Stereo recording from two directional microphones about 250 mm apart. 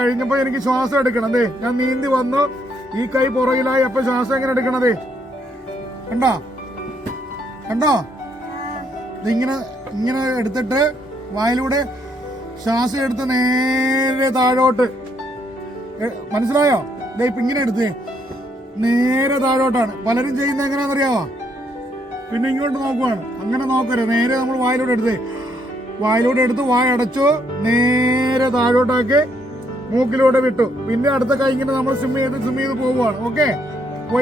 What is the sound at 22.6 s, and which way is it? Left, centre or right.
Speech, centre.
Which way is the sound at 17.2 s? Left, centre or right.
Centre.